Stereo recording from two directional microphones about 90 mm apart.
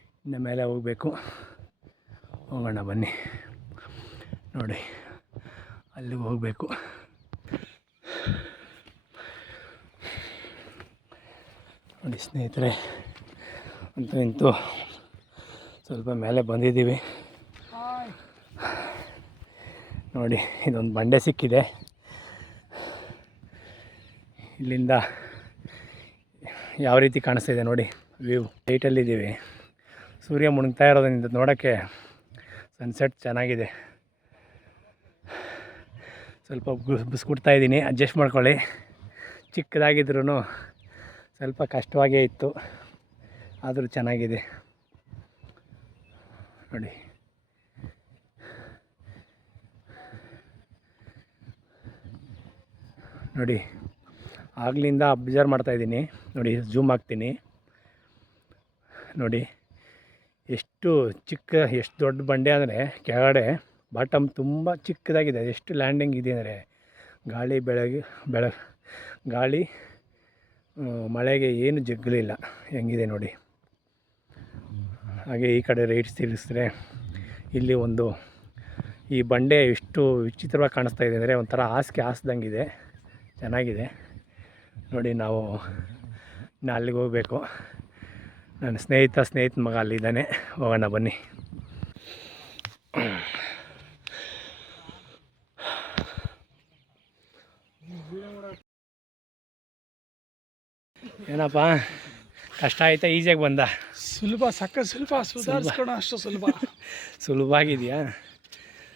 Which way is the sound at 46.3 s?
35° left (ahead or behind).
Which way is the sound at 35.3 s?
Centre (ahead or behind).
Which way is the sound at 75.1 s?
20° left (ahead or behind).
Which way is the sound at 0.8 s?
30° left (ahead or behind).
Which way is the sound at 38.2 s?
20° left (ahead or behind).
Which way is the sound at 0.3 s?
45° left (ahead or behind).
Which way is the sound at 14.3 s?
55° left (ahead or behind).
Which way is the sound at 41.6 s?
35° left (ahead or behind).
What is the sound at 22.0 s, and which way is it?
Gasp, 45° left (ahead or behind).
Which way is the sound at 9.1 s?
45° left (ahead or behind).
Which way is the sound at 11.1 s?
25° left (ahead or behind).